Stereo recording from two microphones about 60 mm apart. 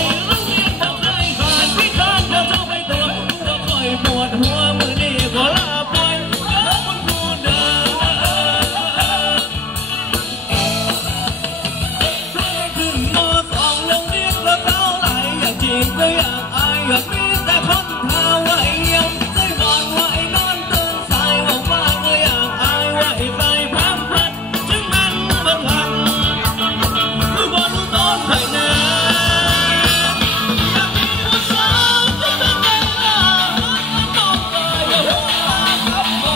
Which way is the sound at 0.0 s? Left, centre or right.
Right.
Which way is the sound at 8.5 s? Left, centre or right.
Left.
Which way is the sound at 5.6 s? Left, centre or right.
Left.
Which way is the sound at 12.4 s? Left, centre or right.
Left.